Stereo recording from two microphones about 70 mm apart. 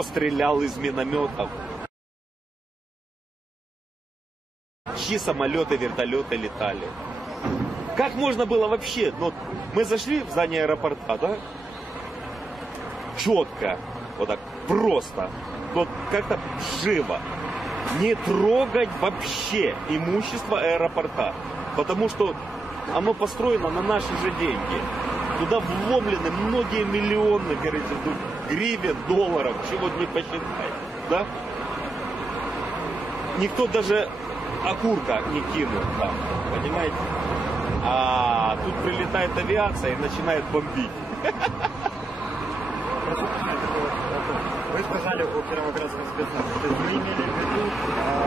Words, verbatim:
стрелял из минометов. Чьи самолеты, вертолеты летали? Как можно было вообще? Ну, мы зашли в здание аэропорта, да? Четко, вот так, просто, вот как-то живо. Не трогать вообще имущество аэропорта, потому что оно построено на наши же деньги. Туда вломлены многие миллионы, говорите, гривен, долларов, чего не посчитать, да? Никто даже окурка не кинул там, понимаете? А тут прилетает авиация и начинает бомбить. Вы сказали о Кировоградском спецназе, то есть вы имели в виду...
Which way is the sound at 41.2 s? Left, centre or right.
Centre.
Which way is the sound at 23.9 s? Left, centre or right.
Centre.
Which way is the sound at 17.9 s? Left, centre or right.
Centre.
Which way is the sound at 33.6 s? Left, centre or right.
Centre.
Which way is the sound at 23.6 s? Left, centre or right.
Right.